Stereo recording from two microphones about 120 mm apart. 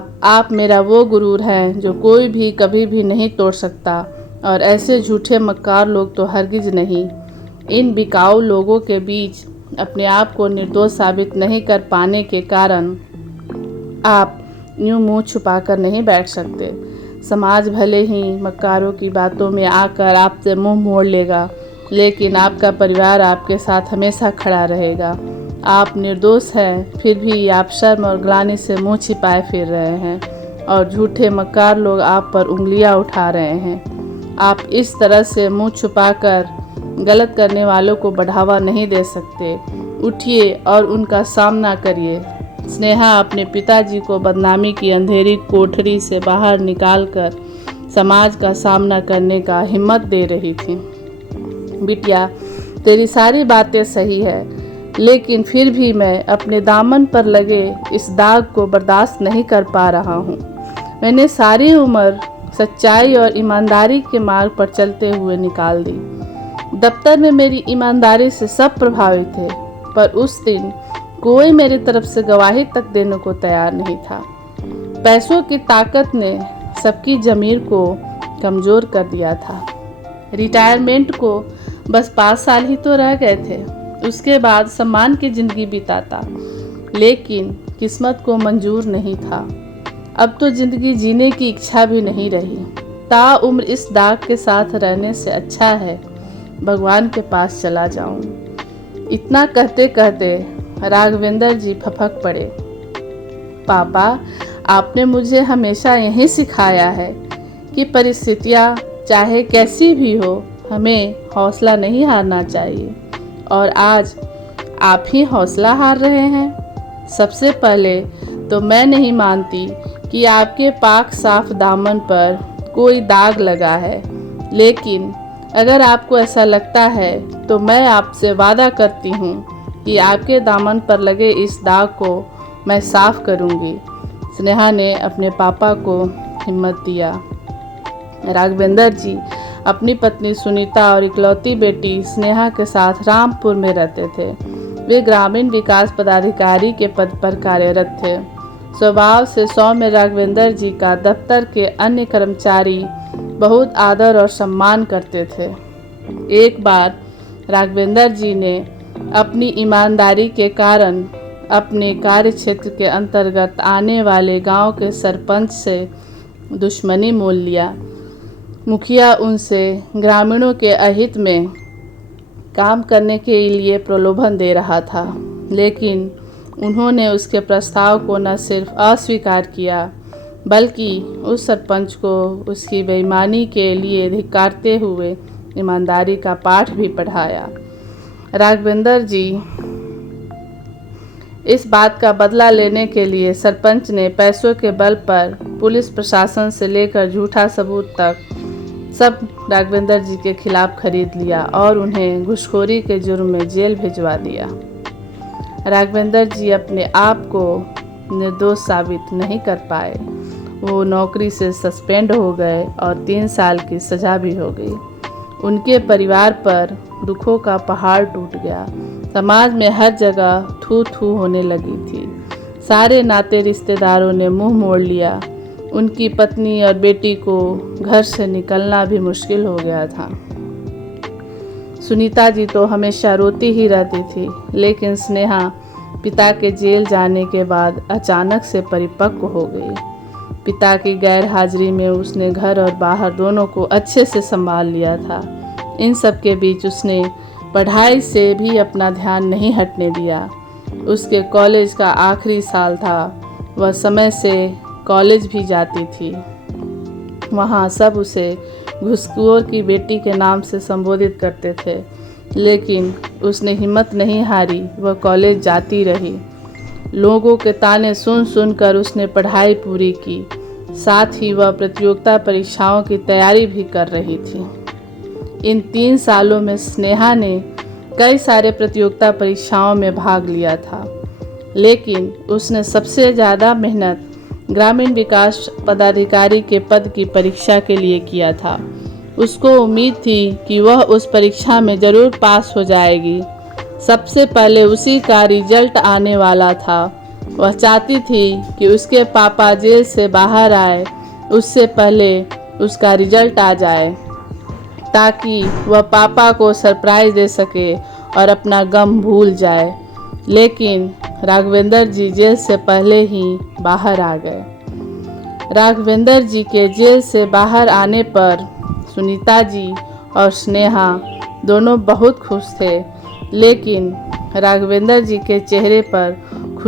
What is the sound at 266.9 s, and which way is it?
A woman's voice, 35° right (ahead or behind).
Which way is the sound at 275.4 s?
35° right (ahead or behind).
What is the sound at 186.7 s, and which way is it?
A woman's voice, 35° right (ahead or behind).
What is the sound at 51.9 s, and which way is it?
Speech, 40° right (ahead or behind).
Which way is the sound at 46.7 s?
55° right (ahead or behind).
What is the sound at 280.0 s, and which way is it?
A woman's voice, 35° right (ahead or behind).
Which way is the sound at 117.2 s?
45° right (ahead or behind).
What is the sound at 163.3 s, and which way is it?
A woman's voice, 40° right (ahead or behind).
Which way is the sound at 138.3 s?
35° right (ahead or behind).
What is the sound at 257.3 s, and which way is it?
A woman's voice, 40° right (ahead or behind).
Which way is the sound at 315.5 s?
40° right (ahead or behind).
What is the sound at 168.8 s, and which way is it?
A woman's voice, 40° right (ahead or behind).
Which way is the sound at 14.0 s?
30° right (ahead or behind).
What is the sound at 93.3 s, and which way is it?
A woman's voice, 35° right (ahead or behind).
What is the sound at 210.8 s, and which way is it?
Speech, 30° right (ahead or behind).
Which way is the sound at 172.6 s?
45° right (ahead or behind).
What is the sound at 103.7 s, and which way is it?
A woman's voice, 35° right (ahead or behind).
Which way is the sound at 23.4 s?
40° right (ahead or behind).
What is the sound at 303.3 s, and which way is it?
A woman's voice, 40° right (ahead or behind).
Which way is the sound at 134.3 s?
45° right (ahead or behind).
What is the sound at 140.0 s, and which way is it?
A woman's voice, 40° right (ahead or behind).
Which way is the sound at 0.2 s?
40° right (ahead or behind).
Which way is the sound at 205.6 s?
30° right (ahead or behind).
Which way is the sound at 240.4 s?
35° right (ahead or behind).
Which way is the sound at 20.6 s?
30° right (ahead or behind).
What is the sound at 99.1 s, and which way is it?
A woman's voice, 40° right (ahead or behind).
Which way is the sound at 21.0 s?
45° right (ahead or behind).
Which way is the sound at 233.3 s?
35° right (ahead or behind).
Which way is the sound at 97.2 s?
40° right (ahead or behind).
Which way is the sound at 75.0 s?
45° right (ahead or behind).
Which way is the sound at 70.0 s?
35° right (ahead or behind).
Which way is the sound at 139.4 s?
40° right (ahead or behind).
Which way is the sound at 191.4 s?
35° right (ahead or behind).